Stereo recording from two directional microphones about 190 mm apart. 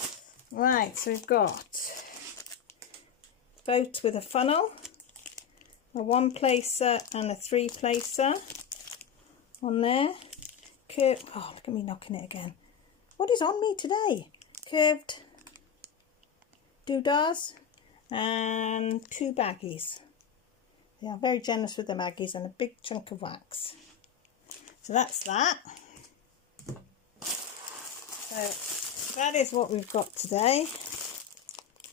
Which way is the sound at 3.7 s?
30° left (ahead or behind).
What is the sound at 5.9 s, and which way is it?
Speech, 30° left (ahead or behind).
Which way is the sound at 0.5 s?
50° left (ahead or behind).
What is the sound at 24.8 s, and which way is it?
Speech, 40° left (ahead or behind).